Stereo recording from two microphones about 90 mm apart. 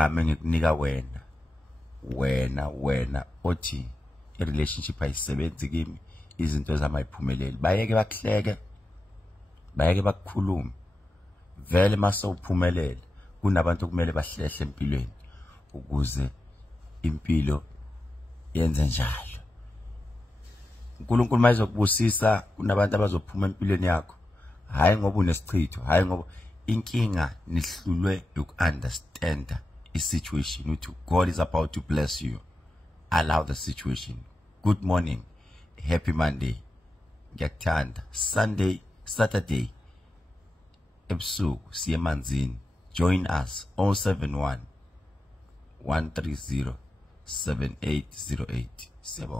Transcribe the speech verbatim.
Mengikunika wena wena wena othi i relationship ayisebenzi kimi izinto zamayiphumeleli bayeke bakuhleke bayeke bakukhuluma vele masowuphumelele kunabantu kumele bahlehle empilweni ukuze impilo yenze njalo. uNkulunkulu mayezokubusisa kunabantu abazophuma empilweni yakho hayi ngoba unesichitho hayi ngoba inkinga nihlulwe ukunderstanda situation. God is about to bless you. Allow the situation. Good morning. Happy Monday. Ngiyakuthanda. Sunday, Saturday. Ebusuku siye emanzini. Join us oh seven one, one three zero, seven eight zero eight.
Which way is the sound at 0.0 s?
15° left (ahead or behind).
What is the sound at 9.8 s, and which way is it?
A man's voice, 15° left (ahead or behind).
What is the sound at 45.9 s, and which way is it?
Speech, 10° left (ahead or behind).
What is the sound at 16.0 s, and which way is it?
A man's voice, 20° left (ahead or behind).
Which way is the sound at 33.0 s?
5° left (ahead or behind).